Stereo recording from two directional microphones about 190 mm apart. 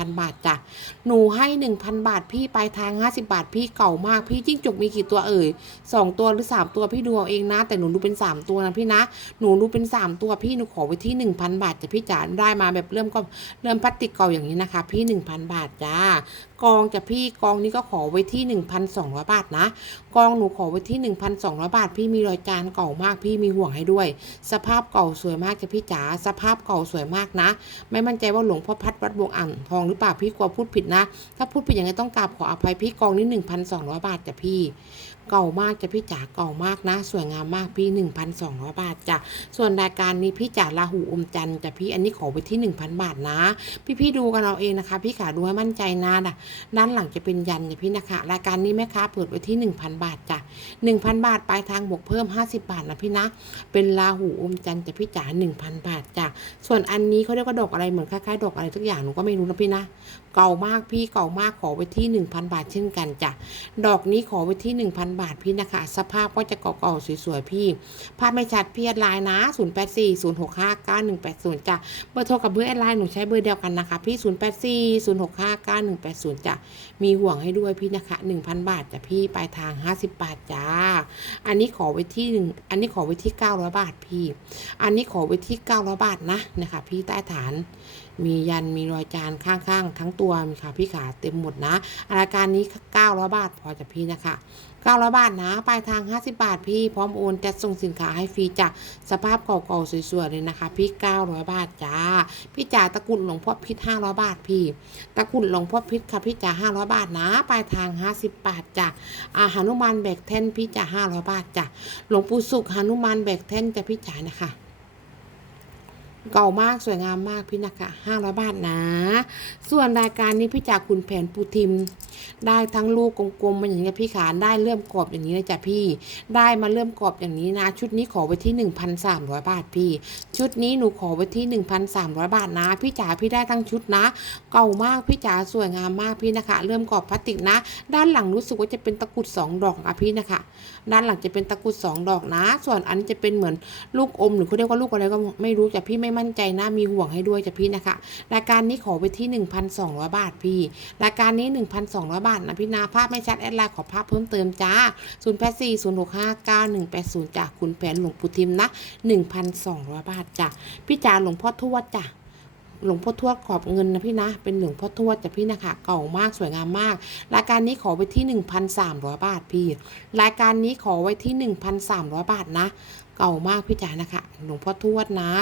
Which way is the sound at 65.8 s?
35° right (ahead or behind).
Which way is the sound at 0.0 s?
35° right (ahead or behind).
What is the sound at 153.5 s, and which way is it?
Speech, 35° right (ahead or behind).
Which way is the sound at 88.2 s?
35° right (ahead or behind).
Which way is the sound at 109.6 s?
35° right (ahead or behind).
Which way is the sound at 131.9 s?
35° right (ahead or behind).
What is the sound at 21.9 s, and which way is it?
A woman's voice, 35° right (ahead or behind).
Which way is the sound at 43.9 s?
35° right (ahead or behind).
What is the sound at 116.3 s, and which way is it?
A woman's voice, 35° right (ahead or behind).